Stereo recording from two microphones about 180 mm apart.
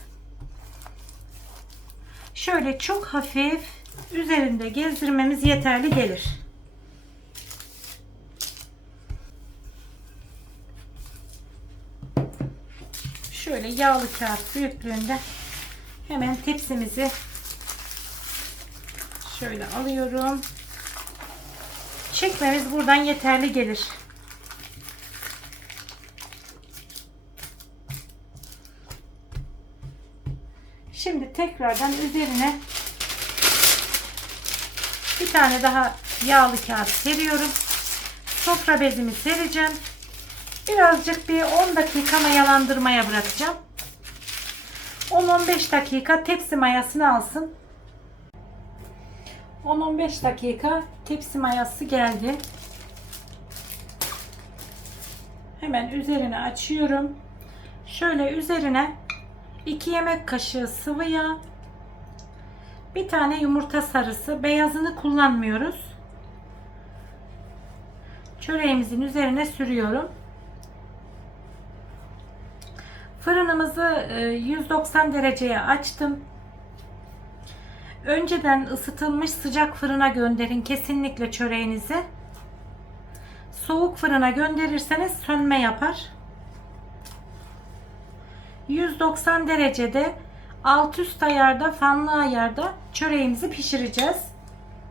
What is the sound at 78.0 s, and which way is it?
A woman's voice, 10° right (ahead or behind).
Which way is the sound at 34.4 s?
5° right (ahead or behind).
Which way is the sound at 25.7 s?
10° left (ahead or behind).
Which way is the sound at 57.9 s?
Centre (ahead or behind).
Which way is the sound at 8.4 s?
15° right (ahead or behind).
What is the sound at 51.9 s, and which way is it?
A woman's voice, 5° right (ahead or behind).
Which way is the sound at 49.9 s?
35° right (ahead or behind).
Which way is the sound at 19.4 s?
5° right (ahead or behind).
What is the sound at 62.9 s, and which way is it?
A woman's voice, 5° right (ahead or behind).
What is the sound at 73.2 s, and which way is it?
A woman's voice, 10° right (ahead or behind).